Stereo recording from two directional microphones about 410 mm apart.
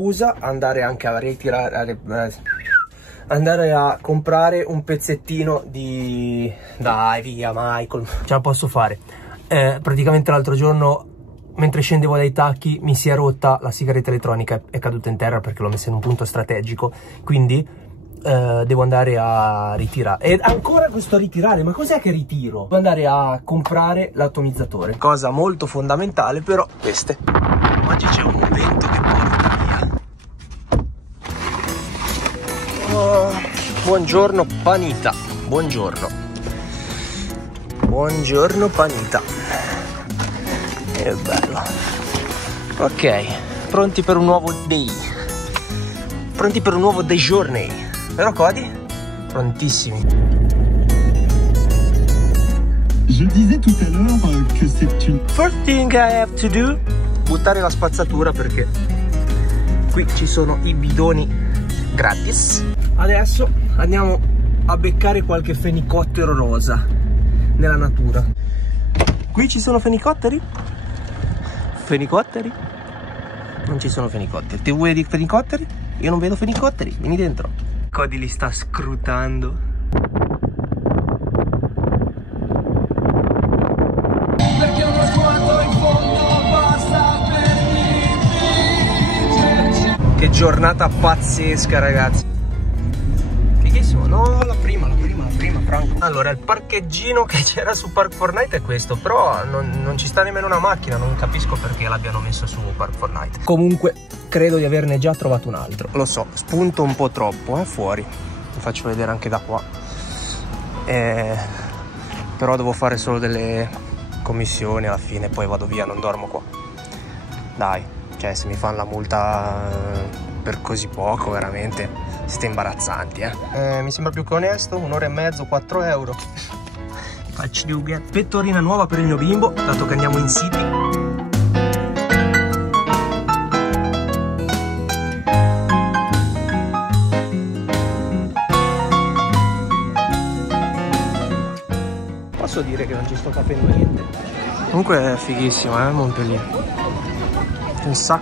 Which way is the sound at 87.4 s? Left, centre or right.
Centre.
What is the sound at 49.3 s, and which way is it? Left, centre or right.
Music, centre.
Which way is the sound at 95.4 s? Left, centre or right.
Centre.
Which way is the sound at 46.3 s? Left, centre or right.
Centre.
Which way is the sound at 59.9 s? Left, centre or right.
Centre.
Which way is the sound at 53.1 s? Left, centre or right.
Centre.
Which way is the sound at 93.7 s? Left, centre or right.
Centre.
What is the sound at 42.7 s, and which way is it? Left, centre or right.
Speech, centre.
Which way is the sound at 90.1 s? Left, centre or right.
Centre.